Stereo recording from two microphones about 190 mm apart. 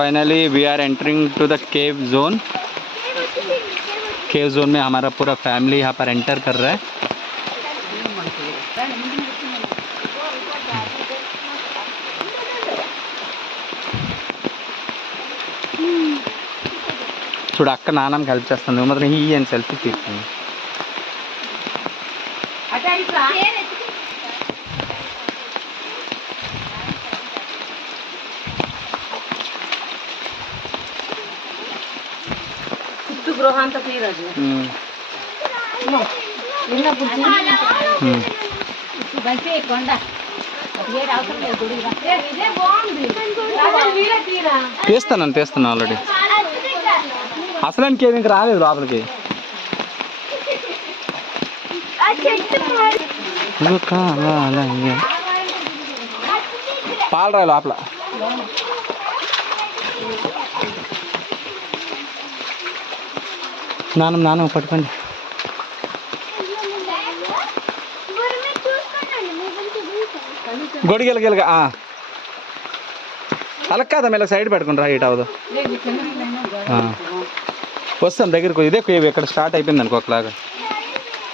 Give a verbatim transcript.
Finally we are entering to the cave zone. Cave zone में हमारा पूरा family यहाँ पर एंटर कर रहा है। చూడు అక్క నాన్నకి హెల్ప్ చేస్తుంది, మాత్రం ఈ అని సెల్ఫీ తీస్తుంది. गृह अंत क्लियर తీస్తాను తీస్తాను ఆల్రెడీ. అసలానికి ఏమి ఇంకా రాలేదు లోపలికి. పాలు రాయి లోపల. నాన్న నాన్న పట్టుకోండి. గొడిగెలగెలగా అలా కాదా మెల్ల సైడ్ పెట్టుకుని రా, ఇటు అవదు. వస్తాం దగ్గరికి. ఇదే ఇక్కడ స్టార్ట్ అయిపోయింది అనుకో ఒకలాగా.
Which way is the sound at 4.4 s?
Centre (ahead or behind).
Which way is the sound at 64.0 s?
30° right (ahead or behind).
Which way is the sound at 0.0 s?
5° right (ahead or behind).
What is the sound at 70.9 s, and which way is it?
Speech, 45° right (ahead or behind).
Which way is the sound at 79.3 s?
15° right (ahead or behind).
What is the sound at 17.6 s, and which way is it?
Speech, 5° right (ahead or behind).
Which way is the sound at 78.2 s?
45° right (ahead or behind).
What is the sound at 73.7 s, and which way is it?
Speech, 45° right (ahead or behind).